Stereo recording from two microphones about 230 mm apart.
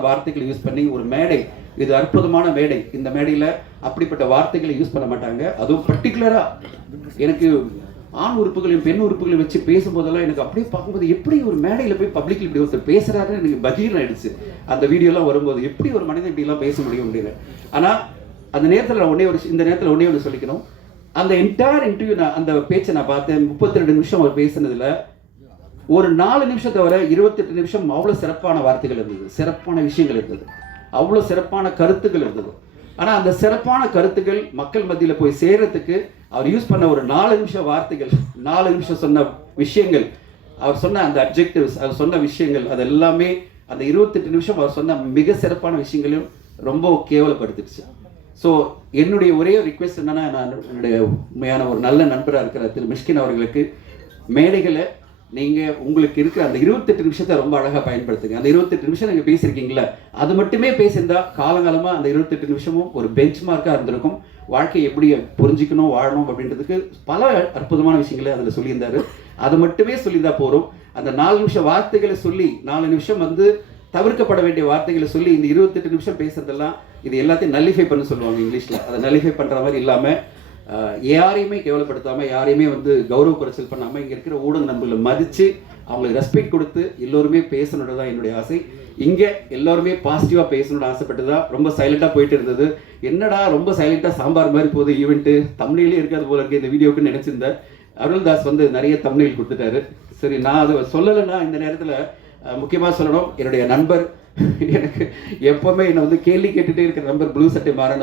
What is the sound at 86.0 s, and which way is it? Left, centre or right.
Speech, left.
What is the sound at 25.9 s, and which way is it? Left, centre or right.
Speech, left.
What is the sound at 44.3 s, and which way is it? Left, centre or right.
Speech, left.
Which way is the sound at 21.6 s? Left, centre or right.
Left.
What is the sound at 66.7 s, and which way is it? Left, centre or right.
Speech, left.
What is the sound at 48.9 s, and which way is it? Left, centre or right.
Speech, left.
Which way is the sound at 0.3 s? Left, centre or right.
Left.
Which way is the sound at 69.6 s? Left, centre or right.
Left.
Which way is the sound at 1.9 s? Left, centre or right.
Left.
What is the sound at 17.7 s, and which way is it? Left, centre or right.
Speech, left.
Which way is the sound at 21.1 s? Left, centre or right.
Left.